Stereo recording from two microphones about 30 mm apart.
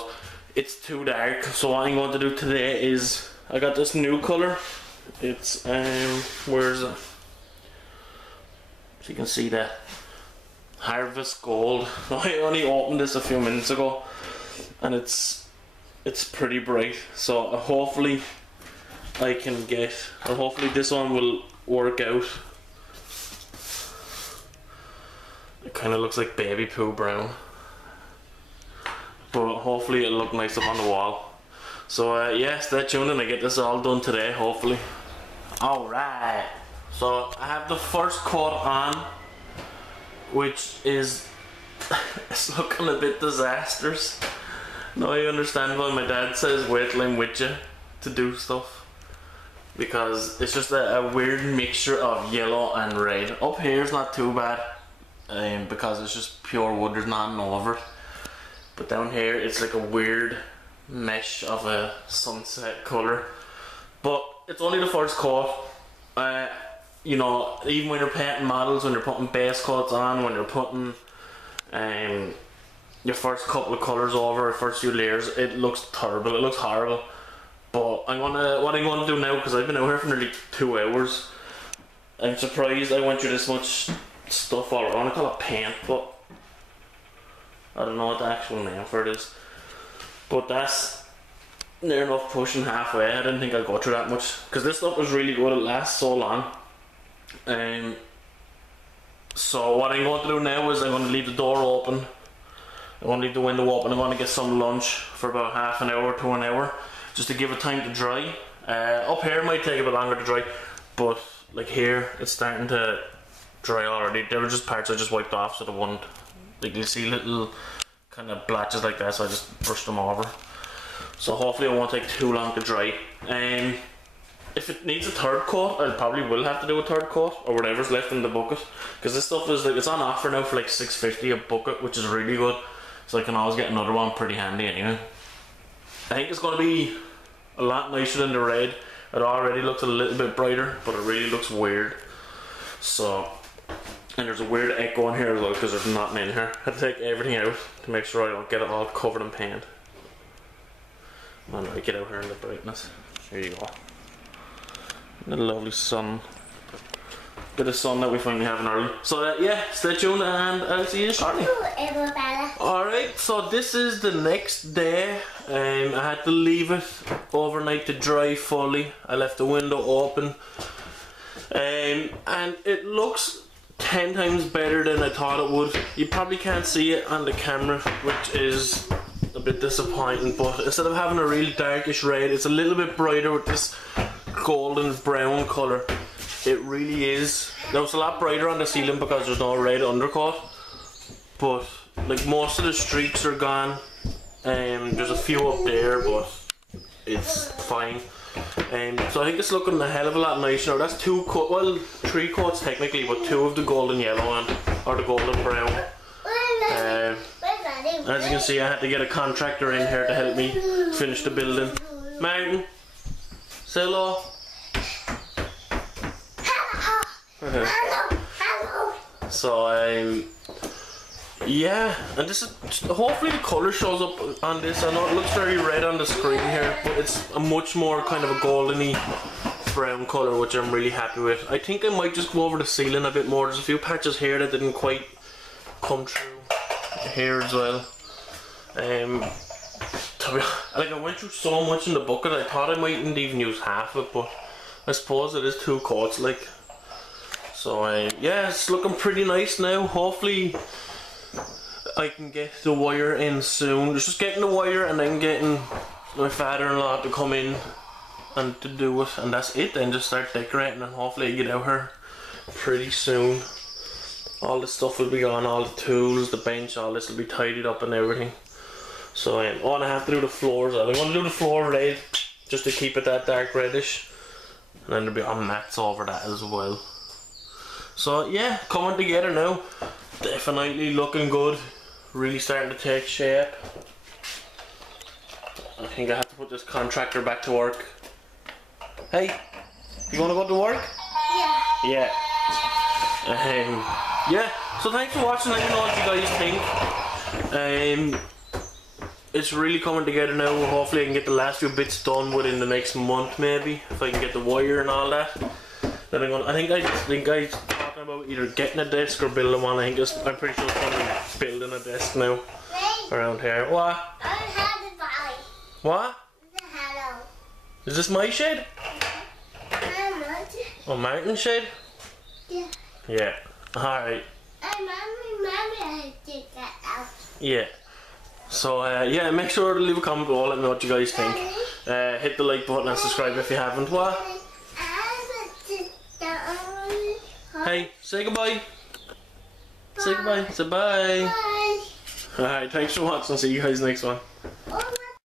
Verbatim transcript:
it's too dark. So what I'm going to do today is, I got this new colour. It's um where is it? So you can see that Harvest Gold. I only opened this a few minutes ago, and it's it's pretty bright. So uh, hopefully I can get, or hopefully this one will work out. It kind of looks like baby poo brown, but hopefully it'll look nice up on the wall. So uh, yeah, stay tuned and I get this all done today, hopefully. Alright, so I have the first coat on, which is it's looking a bit disastrous. Now I understand why my dad says wait till I'm with you to do stuff, because it's just a, a weird mixture of yellow and red. Up here is not too bad, um, because it's just pure wood, there's nothing over it. But down here it's like a weird mesh of a sunset colour. But it's only the first coat. Uh, you know, even when you're painting models, when you're putting base coats on, when you're putting um, your first couple of colours over, first few layers, it looks terrible, it looks horrible. But I'm gonna, what I'm going to do now, because I've been out here for nearly two hours, I'm surprised I went through this much stuff all around. I want to call it paint, but I don't know what the actual name for it is. But that's near enough pushing halfway. I didn't think I'd go through that much, because this stuff was really good, it lasts so long. Um, so what I'm going to do now is I'm going to leave the door open, I'm going to leave the window open, I'm going to get some lunch for about half an hour to an hour, just to give it time to dry. Uh, up here it might take a bit longer to dry, but like here it's starting to dry already. There were just parts I just wiped off, so the one, like you'll see little kind of blotches like that, so I just brushed them over. So hopefully it won't take too long to dry. Um, if it needs a third coat, I probably will have to do a third coat, or whatever's left in the bucket, because this stuff is like, it's on offer now for like six fifty a bucket, which is really good. So I can always get another one pretty handy anyway. I think it's going to be a lot nicer than the red. It already looks a little bit brighter, but it really looks weird. So, and there's a weird echo in here as well, because there's nothing in here. I had to take everything out to make sure I don't get it all covered in paint. And I get out here in the brightness. There you go. The lovely sun. Bit of sun that we finally have in Ireland. So uh, yeah, stay tuned and I'll see you shortly. Alright, so this is the next day. Um, I had to leave it overnight to dry fully. I left the window open. Um, and it looks ten times better than I thought it would. You probably can't see it on the camera, which is a bit disappointing, but instead of having a really darkish red, it's a little bit brighter with this golden brown colour. It really is. Now it's a lot brighter on the ceiling because there's no red undercoat, but like most of the streets are gone. Um, there's a few up there, but it's fine. Um, so I think it's looking a hell of a lot nicer now. That's two coat, well, three coats technically, but two of the golden yellow and or the golden brown. Um, as you can see, I had to get a contractor in here to help me finish the building. Martin, say hello. Hello. Hello. So um. Yeah, and this is hopefully the colour shows up on this. I know it looks very red on the screen here, but it's a much more kind of a goldeny brown colour, which I'm really happy with. I think I might just go over the ceiling a bit more. There's a few patches here that didn't quite come through here as well. Um, to be, like I went through so much in the bucket, I thought I mightn't even use half of it, but I suppose it is two coats, like. So um, yeah, it's looking pretty nice now. Hopefully I can get the wire in soon. It's just getting the wire and then getting my father-in-law to come in and to do it, and that's it. Then just start decorating, and hopefully I get out here pretty soon. All the stuff will be gone, all the tools, the bench, all this will be tidied up and everything. So um, oh, and I have to do the floors. I want to do the floor red just to keep it that dark reddish, and then there'll be on mats over that as well. So yeah, coming together now. Definitely looking good. Really starting to take shape. I think I have to put this contractor back to work. Hey, you want to go to work? Yeah. Yeah. Um, yeah. So thanks for watching. Let me know what you guys think. Um, it's really coming together now. Hopefully I can get the last few bits done within the next month, maybe, if I can get the wire and all that. Then I'm gonna. I think I think I. about either getting a desk or building one. I think it's, I'm pretty sure it's going to be building a desk now Wait. around here. What? What? Hello. Is this my shed? Oh, Martin's shed? Yeah. Yeah. Alright. Yeah. So uh, yeah, make sure to leave a comment below. Let me know what you guys think. Uh, hit the like button and subscribe if you haven't. What? Hey, say goodbye. Bye. Say goodbye. Say bye. Bye. Alright, thanks for watching. See you guys next one.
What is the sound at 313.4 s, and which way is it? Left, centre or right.
Speech, centre.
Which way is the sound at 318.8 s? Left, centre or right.
Centre.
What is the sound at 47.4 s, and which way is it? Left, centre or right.
Speech, left.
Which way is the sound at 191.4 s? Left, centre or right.
Centre.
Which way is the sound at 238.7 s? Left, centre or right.
Centre.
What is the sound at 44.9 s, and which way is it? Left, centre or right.
Speech, centre.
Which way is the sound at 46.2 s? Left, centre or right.
Centre.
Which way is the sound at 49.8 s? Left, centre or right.
Centre.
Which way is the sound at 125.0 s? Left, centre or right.
Centre.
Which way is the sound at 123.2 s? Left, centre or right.
Left.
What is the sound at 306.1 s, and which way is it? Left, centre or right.
Speech, centre.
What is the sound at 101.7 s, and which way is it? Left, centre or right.
A man's voice, centre.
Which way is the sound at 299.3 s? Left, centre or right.
Centre.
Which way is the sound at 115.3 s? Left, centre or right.
Left.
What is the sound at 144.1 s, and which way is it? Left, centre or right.
Speech, centre.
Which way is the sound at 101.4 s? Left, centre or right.
Left.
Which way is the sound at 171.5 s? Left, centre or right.
Centre.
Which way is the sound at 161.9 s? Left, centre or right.
Centre.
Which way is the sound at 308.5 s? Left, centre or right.
Left.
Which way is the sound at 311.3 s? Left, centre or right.
Centre.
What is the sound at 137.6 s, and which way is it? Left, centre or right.
Speech, left.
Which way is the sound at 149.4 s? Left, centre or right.
Left.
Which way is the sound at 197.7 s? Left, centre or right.
Centre.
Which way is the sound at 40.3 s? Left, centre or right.
Centre.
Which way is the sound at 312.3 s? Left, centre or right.
Centre.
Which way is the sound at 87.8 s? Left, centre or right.
Left.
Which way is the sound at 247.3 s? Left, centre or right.
Centre.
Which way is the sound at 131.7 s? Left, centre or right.
Centre.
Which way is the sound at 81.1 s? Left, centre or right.
Centre.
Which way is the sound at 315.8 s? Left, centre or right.
Centre.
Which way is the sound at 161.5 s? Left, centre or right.
Centre.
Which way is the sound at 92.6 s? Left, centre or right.
Left.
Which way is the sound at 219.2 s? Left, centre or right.
Centre.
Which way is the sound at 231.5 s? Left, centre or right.
Centre.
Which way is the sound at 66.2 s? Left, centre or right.
Centre.